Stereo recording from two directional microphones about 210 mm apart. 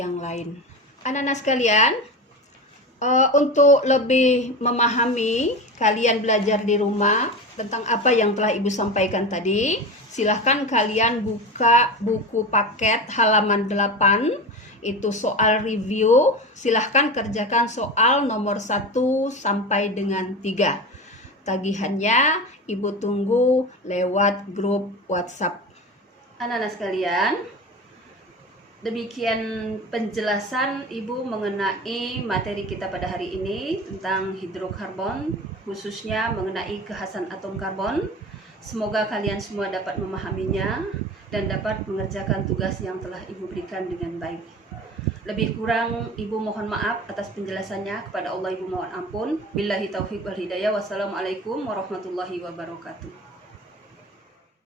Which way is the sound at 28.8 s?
Centre (ahead or behind).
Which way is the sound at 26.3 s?
Centre (ahead or behind).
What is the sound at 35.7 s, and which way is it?
A woman's voice, centre (ahead or behind).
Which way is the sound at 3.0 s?
35° left (ahead or behind).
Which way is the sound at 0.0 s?
35° left (ahead or behind).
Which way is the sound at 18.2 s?
35° left (ahead or behind).